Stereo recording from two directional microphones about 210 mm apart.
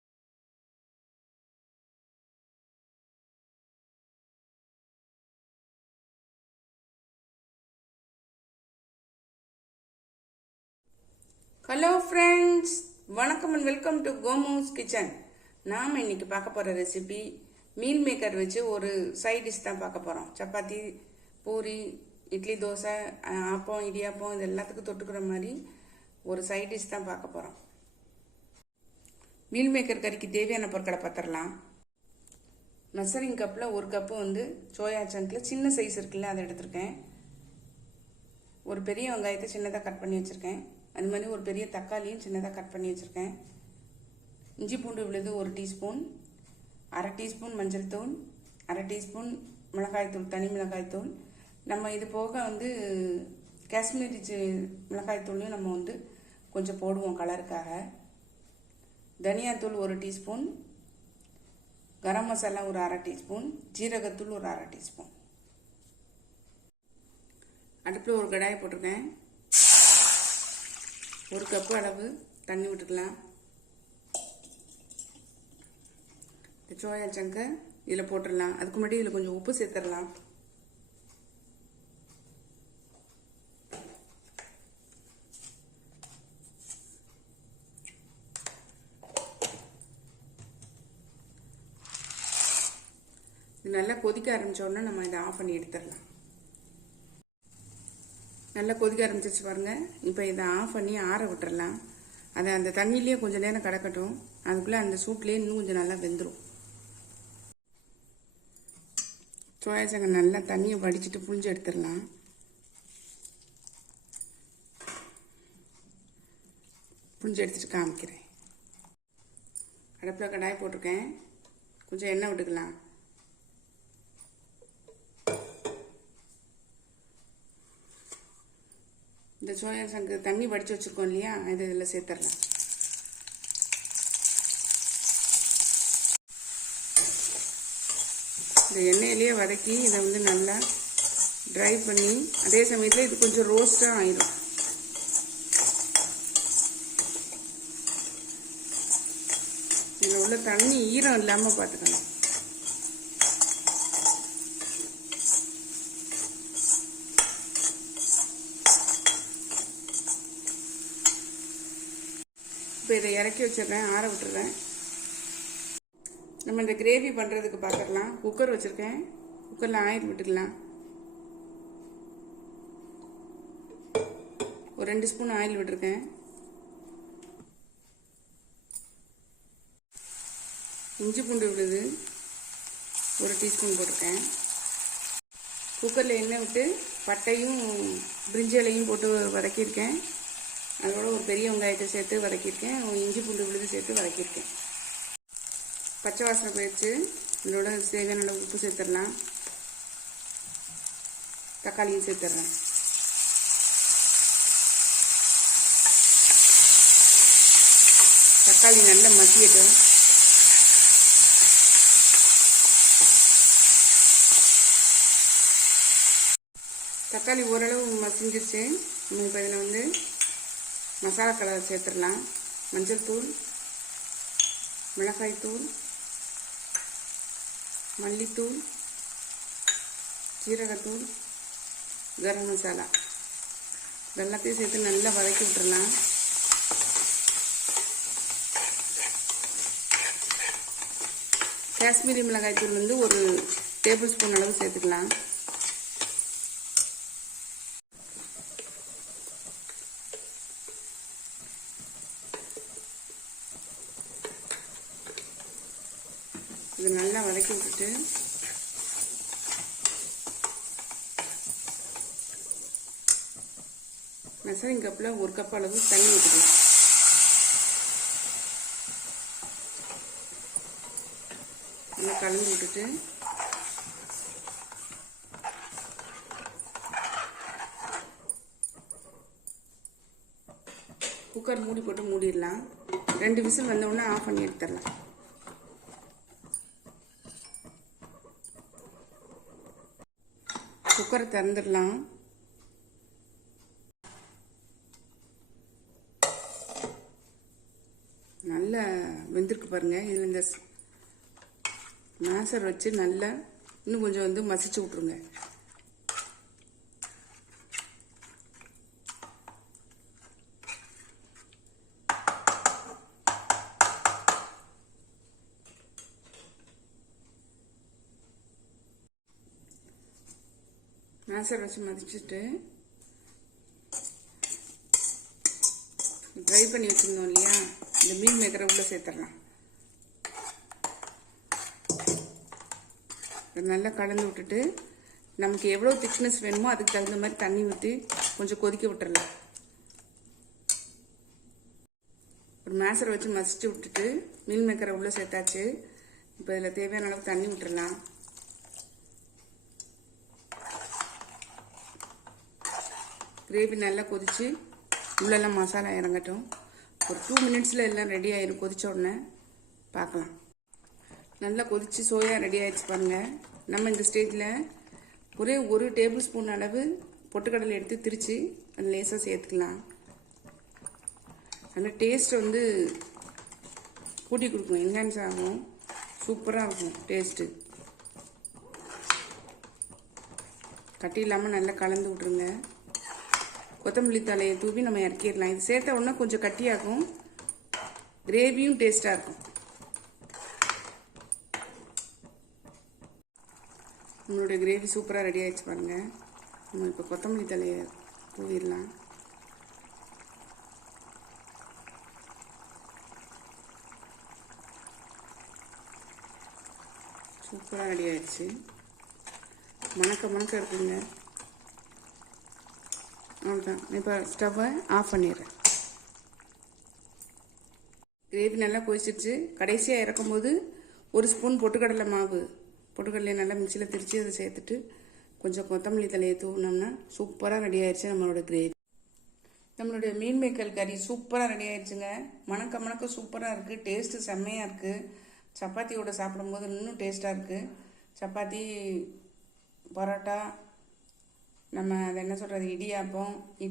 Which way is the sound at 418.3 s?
45° right (ahead or behind).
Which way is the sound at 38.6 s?
Centre (ahead or behind).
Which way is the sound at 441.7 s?
Centre (ahead or behind).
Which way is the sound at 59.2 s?
Centre (ahead or behind).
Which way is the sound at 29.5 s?
Centre (ahead or behind).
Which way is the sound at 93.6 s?
55° right (ahead or behind).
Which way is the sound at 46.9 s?
Centre (ahead or behind).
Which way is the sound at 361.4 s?
40° right (ahead or behind).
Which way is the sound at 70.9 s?
Centre (ahead or behind).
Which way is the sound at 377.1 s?
50° right (ahead or behind).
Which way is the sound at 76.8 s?
50° right (ahead or behind).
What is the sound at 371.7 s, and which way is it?
Speech, 50° right (ahead or behind).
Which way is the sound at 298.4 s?
50° right (ahead or behind).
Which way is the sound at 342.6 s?
50° right (ahead or behind).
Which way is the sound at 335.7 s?
55° right (ahead or behind).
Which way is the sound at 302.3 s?
50° right (ahead or behind).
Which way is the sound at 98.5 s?
55° right (ahead or behind).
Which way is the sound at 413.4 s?
50° right (ahead or behind).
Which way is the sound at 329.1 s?
50° right (ahead or behind).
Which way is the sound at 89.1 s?
30° right (ahead or behind).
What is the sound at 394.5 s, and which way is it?
A woman's voice, 50° right (ahead or behind).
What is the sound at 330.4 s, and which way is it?
Cutlery, centre (ahead or behind).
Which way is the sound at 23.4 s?
Centre (ahead or behind).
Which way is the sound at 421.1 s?
45° right (ahead or behind).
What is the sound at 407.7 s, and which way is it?
Speech, 50° right (ahead or behind).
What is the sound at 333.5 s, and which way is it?
Speech, 50° right (ahead or behind).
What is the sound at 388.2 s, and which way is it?
A woman's voice, 50° right (ahead or behind).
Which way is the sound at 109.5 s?
50° right (ahead or behind).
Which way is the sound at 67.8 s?
50° right (ahead or behind).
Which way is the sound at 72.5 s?
45° right (ahead or behind).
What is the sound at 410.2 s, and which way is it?
Speech, 45° right (ahead or behind).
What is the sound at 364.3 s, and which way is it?
Speech, 50° right (ahead or behind).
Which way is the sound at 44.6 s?
Centre (ahead or behind).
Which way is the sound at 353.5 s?
55° right (ahead or behind).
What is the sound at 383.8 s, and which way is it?
A woman's voice, 50° right (ahead or behind).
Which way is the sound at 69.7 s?
15° left (ahead or behind).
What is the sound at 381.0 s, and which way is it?
A woman's voice, 50° right (ahead or behind).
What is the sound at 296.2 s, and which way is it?
Stir, centre (ahead or behind).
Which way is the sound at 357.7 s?
50° right (ahead or behind).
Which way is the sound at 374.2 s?
50° right (ahead or behind).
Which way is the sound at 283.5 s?
50° right (ahead or behind).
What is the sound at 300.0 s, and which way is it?
A woman's voice, 50° right (ahead or behind).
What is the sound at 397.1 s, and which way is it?
Speech, 50° right (ahead or behind).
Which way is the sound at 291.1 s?
50° right (ahead or behind).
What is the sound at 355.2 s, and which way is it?
Speech, 50° right (ahead or behind).